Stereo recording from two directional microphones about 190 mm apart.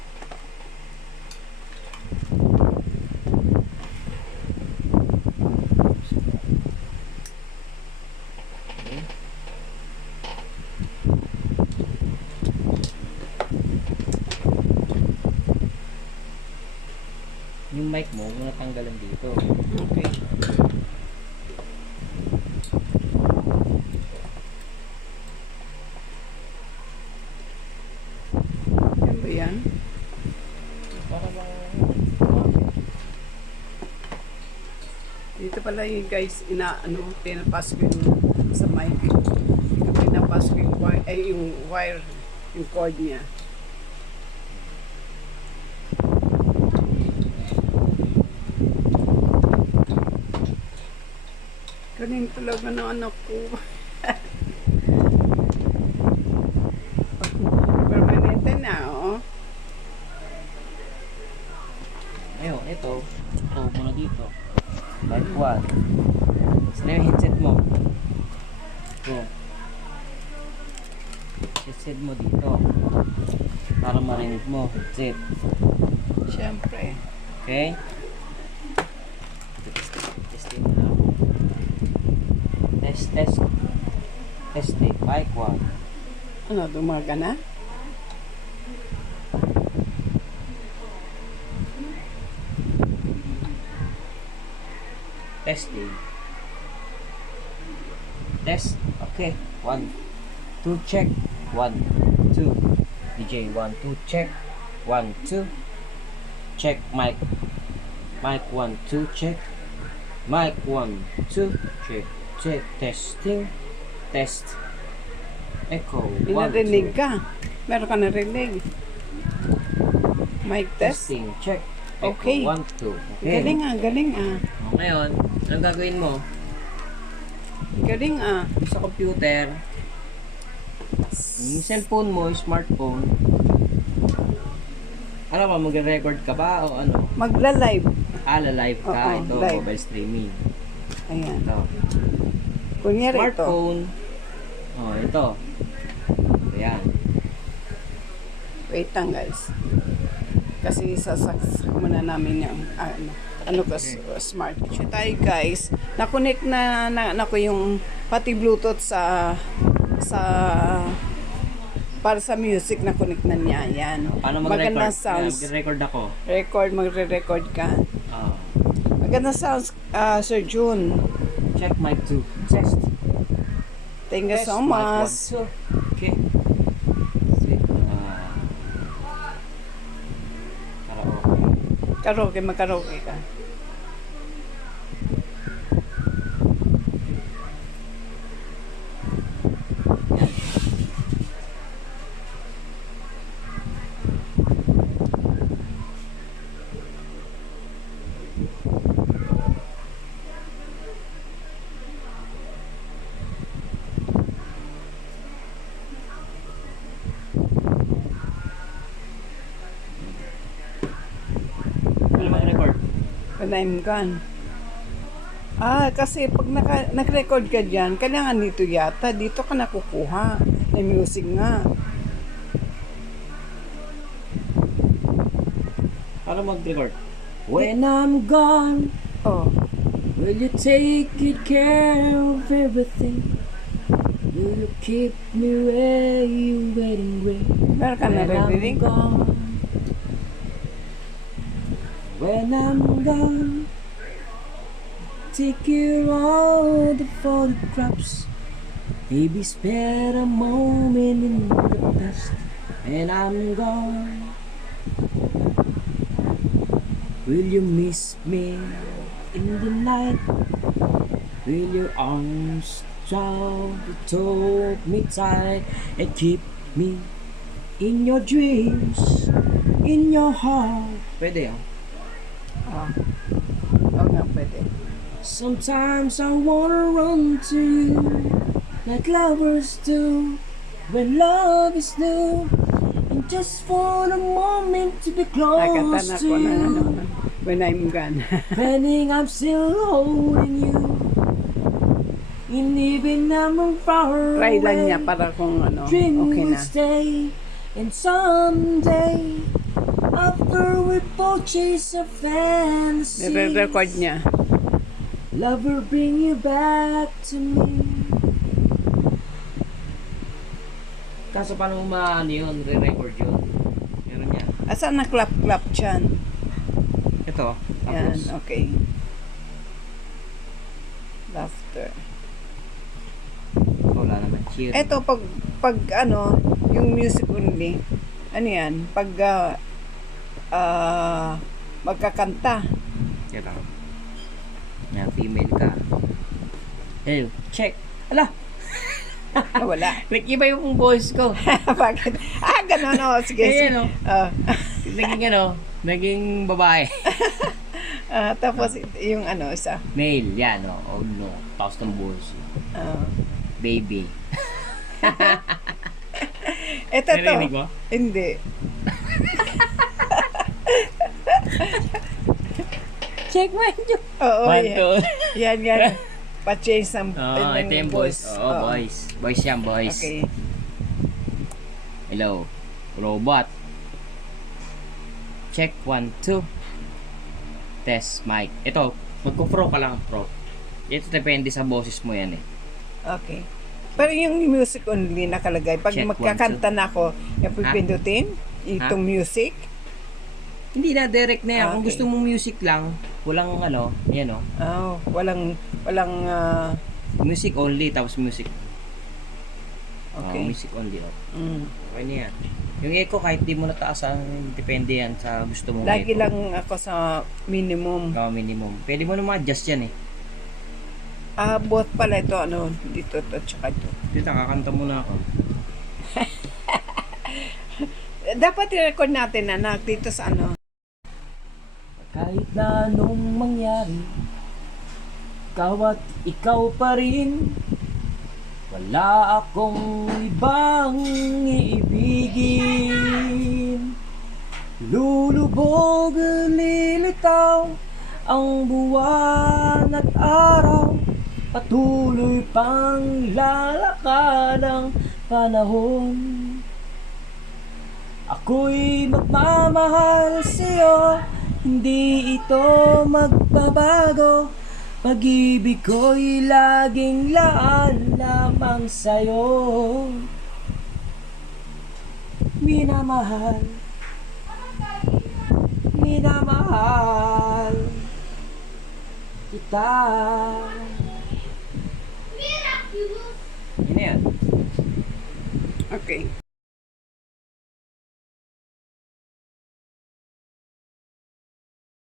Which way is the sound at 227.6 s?
35° right (ahead or behind).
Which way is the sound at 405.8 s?
5° left (ahead or behind).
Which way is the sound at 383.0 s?
Centre (ahead or behind).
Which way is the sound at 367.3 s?
55° right (ahead or behind).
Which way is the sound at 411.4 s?
5° left (ahead or behind).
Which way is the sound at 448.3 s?
25° right (ahead or behind).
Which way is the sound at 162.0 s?
5° right (ahead or behind).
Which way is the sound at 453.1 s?
45° right (ahead or behind).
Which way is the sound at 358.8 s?
50° right (ahead or behind).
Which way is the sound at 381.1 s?
55° right (ahead or behind).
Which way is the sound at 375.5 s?
45° right (ahead or behind).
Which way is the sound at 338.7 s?
55° right (ahead or behind).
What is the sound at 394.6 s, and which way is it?
Speech, centre (ahead or behind).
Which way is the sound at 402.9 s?
50° right (ahead or behind).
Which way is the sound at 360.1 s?
5° left (ahead or behind).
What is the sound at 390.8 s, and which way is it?
Speech, 55° right (ahead or behind).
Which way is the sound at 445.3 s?
30° right (ahead or behind).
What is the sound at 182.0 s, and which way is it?
Speech, 5° left (ahead or behind).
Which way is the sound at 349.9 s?
50° right (ahead or behind).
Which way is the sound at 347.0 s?
Centre (ahead or behind).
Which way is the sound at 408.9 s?
50° right (ahead or behind).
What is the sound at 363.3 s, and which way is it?
Speech, 25° right (ahead or behind).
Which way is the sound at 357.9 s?
5° left (ahead or behind).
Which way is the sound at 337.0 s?
45° right (ahead or behind).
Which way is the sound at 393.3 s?
45° right (ahead or behind).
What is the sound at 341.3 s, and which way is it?
Speech, centre (ahead or behind).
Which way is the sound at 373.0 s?
50° right (ahead or behind).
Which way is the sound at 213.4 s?
10° left (ahead or behind).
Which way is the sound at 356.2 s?
5° left (ahead or behind).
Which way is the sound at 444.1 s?
30° right (ahead or behind).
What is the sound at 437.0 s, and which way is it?
Female singing, 25° right (ahead or behind).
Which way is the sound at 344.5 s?
Centre (ahead or behind).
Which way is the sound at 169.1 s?
Centre (ahead or behind).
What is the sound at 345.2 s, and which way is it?
Speech, 45° right (ahead or behind).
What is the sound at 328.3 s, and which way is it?
Speech, centre (ahead or behind).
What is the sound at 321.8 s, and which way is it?
Speech, 5° left (ahead or behind).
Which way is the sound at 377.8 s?
45° right (ahead or behind).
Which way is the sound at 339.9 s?
40° right (ahead or behind).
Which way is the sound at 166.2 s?
Centre (ahead or behind).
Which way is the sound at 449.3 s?
35° right (ahead or behind).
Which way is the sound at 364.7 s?
35° right (ahead or behind).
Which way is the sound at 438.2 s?
30° right (ahead or behind).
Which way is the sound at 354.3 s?
50° right (ahead or behind).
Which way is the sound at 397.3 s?
50° right (ahead or behind).